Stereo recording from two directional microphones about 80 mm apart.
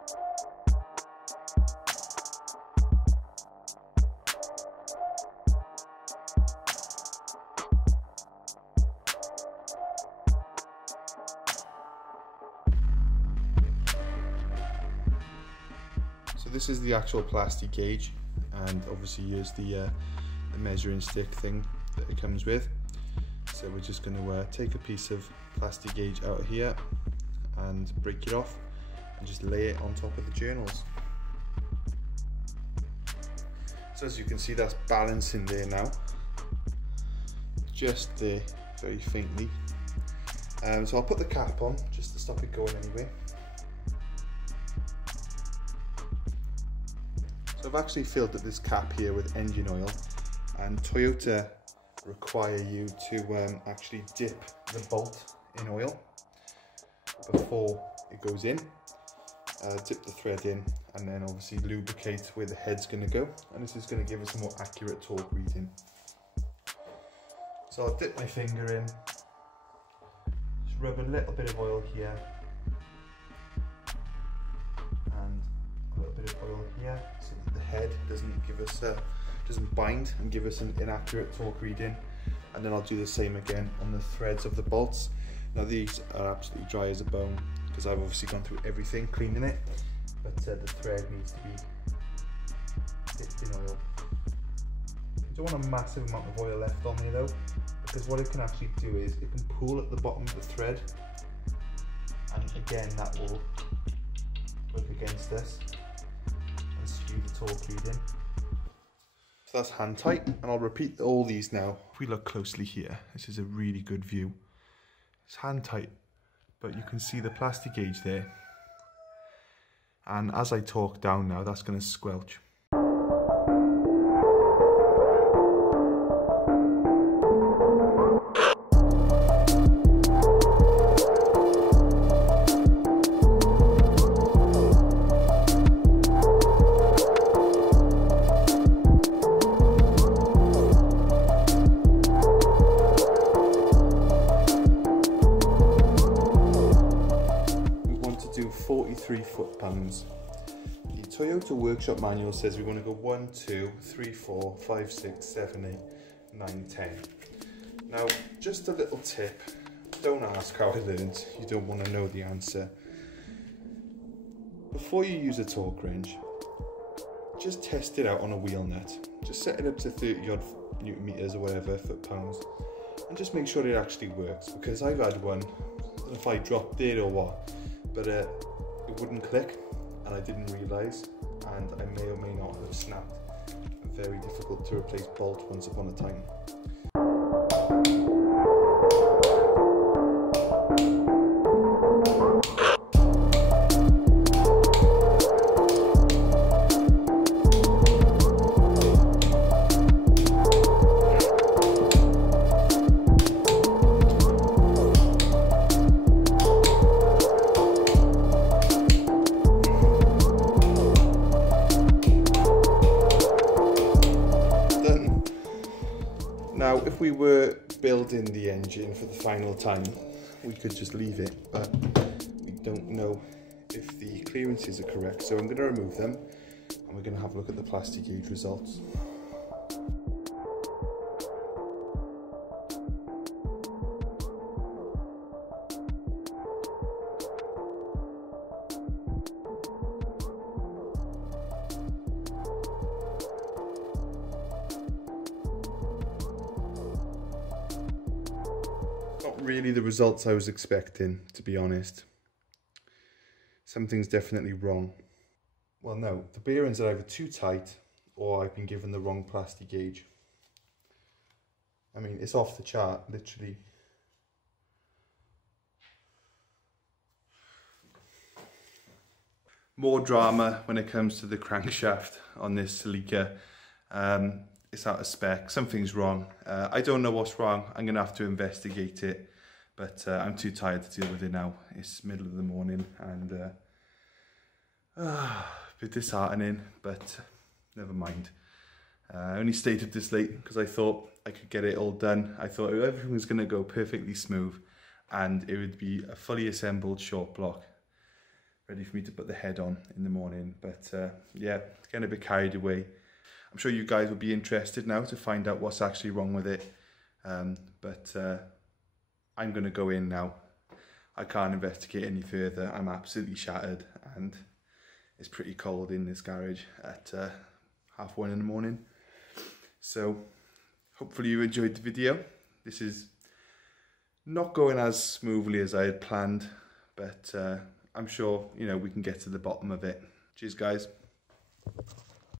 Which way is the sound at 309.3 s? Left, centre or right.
Centre.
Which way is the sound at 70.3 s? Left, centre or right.
Centre.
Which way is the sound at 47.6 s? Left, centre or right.
Right.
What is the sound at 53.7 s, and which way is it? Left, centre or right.
Speech, centre.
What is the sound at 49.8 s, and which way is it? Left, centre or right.
Music, centre.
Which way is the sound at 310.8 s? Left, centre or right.
Centre.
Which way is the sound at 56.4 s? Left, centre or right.
Centre.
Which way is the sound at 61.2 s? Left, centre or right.
Centre.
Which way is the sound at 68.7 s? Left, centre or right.
Centre.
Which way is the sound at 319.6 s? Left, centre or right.
Right.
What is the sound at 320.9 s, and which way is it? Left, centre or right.
Speech, centre.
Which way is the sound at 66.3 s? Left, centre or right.
Centre.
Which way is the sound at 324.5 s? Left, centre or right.
Centre.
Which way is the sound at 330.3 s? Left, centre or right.
Centre.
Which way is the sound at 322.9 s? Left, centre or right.
Right.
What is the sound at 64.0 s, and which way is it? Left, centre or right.
Speech, centre.